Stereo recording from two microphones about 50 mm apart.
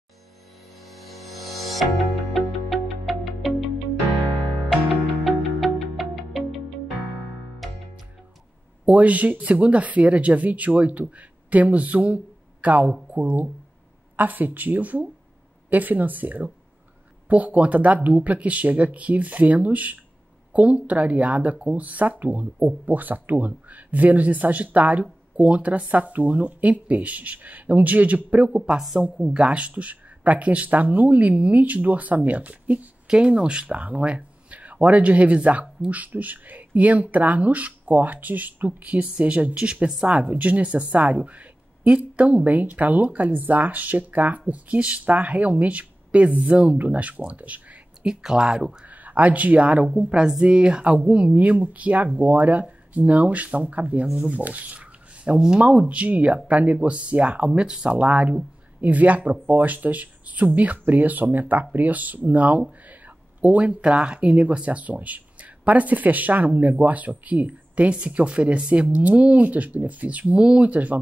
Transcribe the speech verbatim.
Hoje, segunda-feira, dia vinte e oito, temos um cálculo afetivo e financeiro, por conta da dupla que chega aqui, Vênus contrariada com Saturno, ou por Saturno, Vênus em Sagitário contra Saturno em Peixes. É um dia de preocupação com gastos para quem está no limite do orçamento e quem não está, não é? Hora de revisar custos e entrar nos cortes do que seja dispensável, desnecessário e também para localizar, checar o que está realmente pesando nas contas. E claro, adiar algum prazer, algum mimo que agora não estão cabendo no bolso. É um mau dia para negociar aumento de salário, enviar propostas, subir preço, aumentar preço, não, ou entrar em negociações. Para se fechar um negócio aqui, tem-se que oferecer muitos benefícios, muitas vantagens.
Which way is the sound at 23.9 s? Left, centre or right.
Right.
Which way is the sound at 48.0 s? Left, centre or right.
Centre.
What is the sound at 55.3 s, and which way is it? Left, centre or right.
Speech, centre.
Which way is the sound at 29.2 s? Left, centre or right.
Centre.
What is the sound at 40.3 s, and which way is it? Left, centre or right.
Speech, right.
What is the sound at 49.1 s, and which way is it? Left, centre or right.
Speech, right.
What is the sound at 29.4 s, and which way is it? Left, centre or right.
Speech, right.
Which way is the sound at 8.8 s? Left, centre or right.
Right.